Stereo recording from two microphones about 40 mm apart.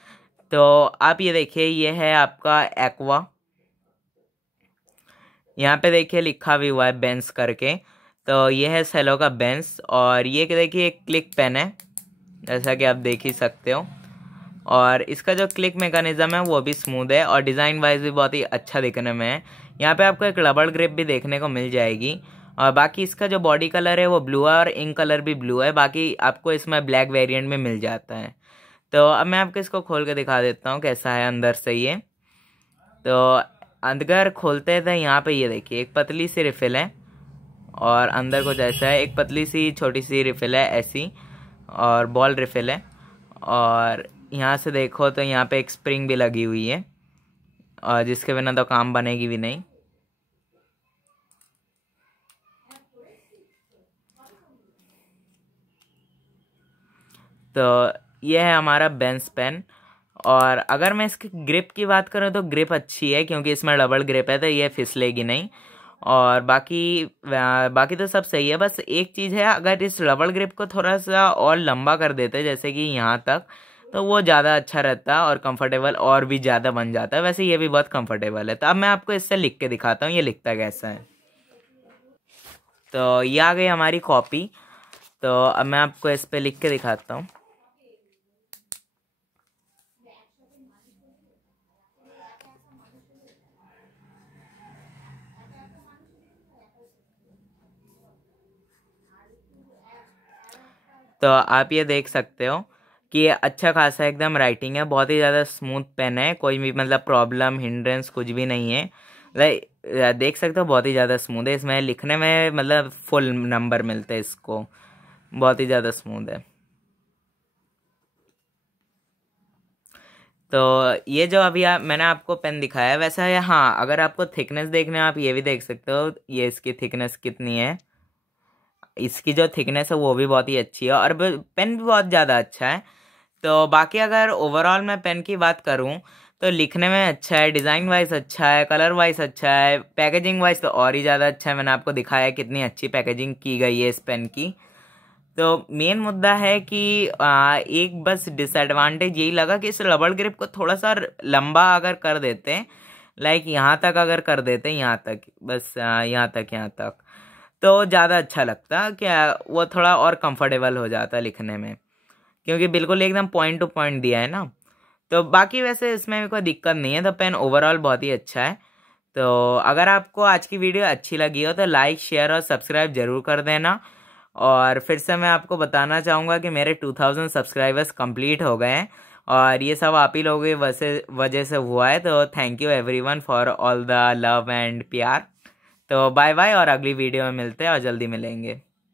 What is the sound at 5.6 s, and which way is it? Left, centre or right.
Speech, left.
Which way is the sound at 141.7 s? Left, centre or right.
Left.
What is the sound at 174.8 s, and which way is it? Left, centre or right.
Speech, left.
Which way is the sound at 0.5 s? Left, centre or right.
Left.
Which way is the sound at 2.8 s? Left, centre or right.
Left.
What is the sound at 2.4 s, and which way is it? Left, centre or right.
Speech, left.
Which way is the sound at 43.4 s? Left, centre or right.
Left.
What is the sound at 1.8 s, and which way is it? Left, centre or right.
Speech, left.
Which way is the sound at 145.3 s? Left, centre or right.
Left.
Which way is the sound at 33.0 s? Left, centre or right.
Left.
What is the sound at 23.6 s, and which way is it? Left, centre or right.
Speech, left.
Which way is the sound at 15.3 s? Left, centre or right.
Centre.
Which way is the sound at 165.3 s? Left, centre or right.
Left.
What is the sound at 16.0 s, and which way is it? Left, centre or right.
Speech, left.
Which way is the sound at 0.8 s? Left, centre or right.
Centre.